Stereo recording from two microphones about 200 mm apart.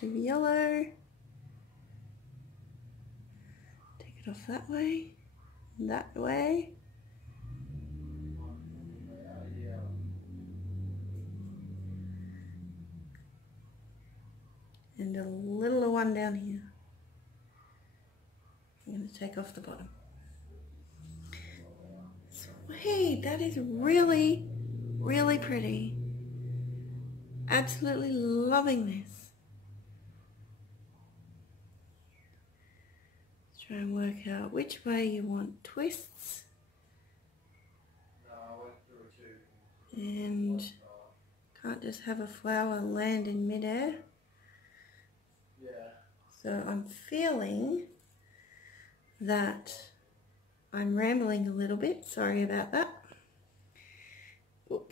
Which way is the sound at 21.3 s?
50° left (ahead or behind).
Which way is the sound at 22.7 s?
40° left (ahead or behind).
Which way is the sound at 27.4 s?
50° left (ahead or behind).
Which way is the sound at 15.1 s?
55° left (ahead or behind).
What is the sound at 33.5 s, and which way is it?
Speech, 45° left (ahead or behind).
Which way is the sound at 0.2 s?
55° left (ahead or behind).